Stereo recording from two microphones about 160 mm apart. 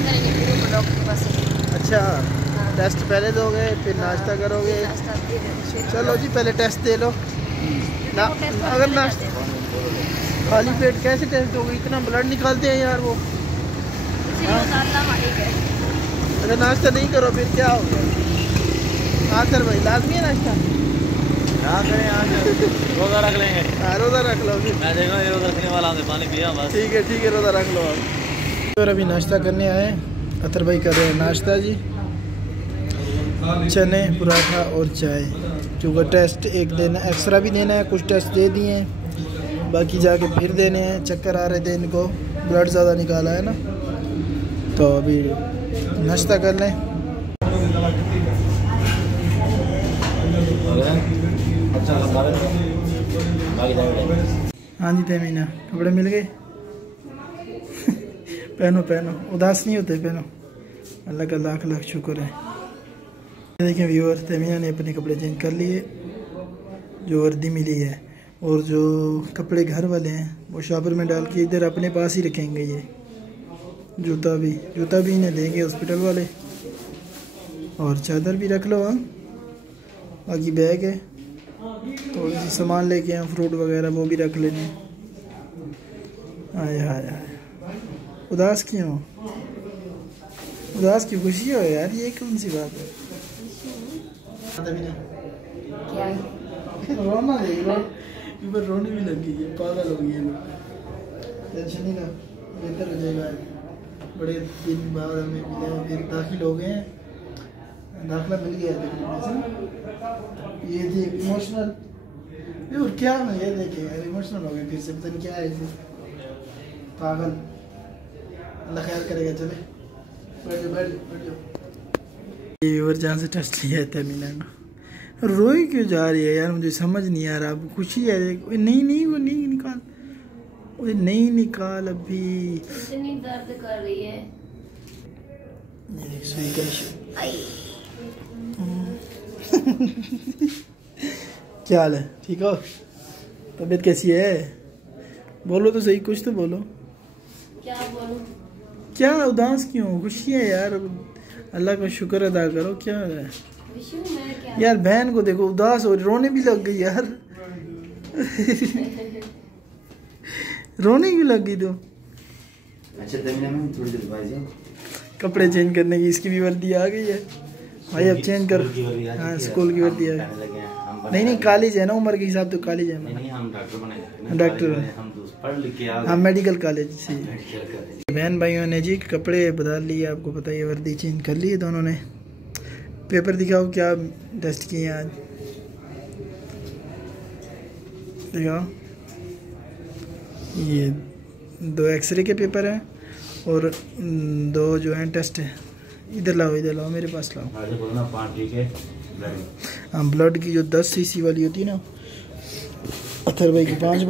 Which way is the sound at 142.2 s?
5° right (ahead or behind).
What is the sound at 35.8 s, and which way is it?
Speech, 40° right (ahead or behind).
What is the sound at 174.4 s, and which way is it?
Speech, 15° right (ahead or behind).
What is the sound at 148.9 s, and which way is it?
Speech, 15° right (ahead or behind).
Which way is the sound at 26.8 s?
10° left (ahead or behind).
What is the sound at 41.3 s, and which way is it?
A man's voice, 25° right (ahead or behind).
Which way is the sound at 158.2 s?
20° right (ahead or behind).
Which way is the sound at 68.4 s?
20° right (ahead or behind).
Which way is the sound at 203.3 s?
35° right (ahead or behind).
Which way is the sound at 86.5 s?
15° right (ahead or behind).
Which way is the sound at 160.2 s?
25° right (ahead or behind).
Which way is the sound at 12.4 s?
Centre (ahead or behind).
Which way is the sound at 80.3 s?
15° right (ahead or behind).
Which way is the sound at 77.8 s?
20° right (ahead or behind).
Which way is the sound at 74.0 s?
15° right (ahead or behind).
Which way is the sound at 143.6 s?
15° right (ahead or behind).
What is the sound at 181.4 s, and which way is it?
Speech, 25° right (ahead or behind).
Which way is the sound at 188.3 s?
15° right (ahead or behind).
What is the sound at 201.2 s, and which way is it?
Speech, 30° right (ahead or behind).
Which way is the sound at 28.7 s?
30° right (ahead or behind).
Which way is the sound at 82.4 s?
15° right (ahead or behind).